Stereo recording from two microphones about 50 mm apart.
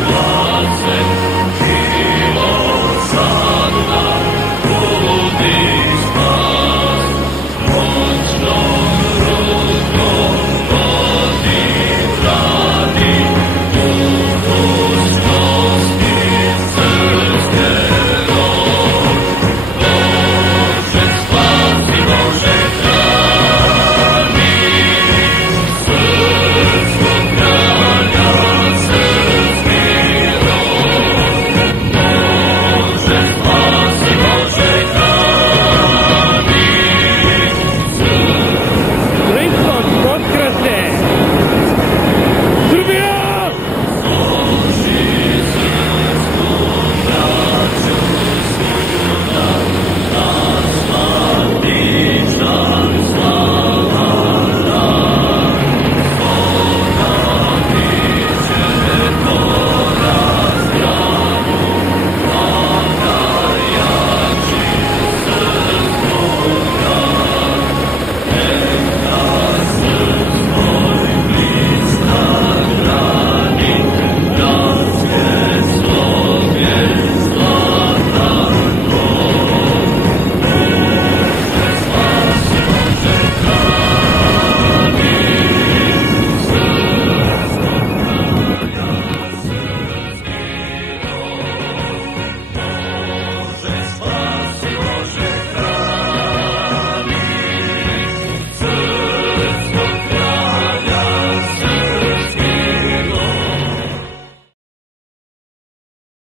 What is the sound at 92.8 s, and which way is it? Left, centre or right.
Music, right.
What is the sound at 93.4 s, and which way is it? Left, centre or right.
Music, right.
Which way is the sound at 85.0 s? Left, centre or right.
Right.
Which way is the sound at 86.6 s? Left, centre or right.
Right.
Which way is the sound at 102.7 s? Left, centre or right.
Right.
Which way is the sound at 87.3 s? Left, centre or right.
Right.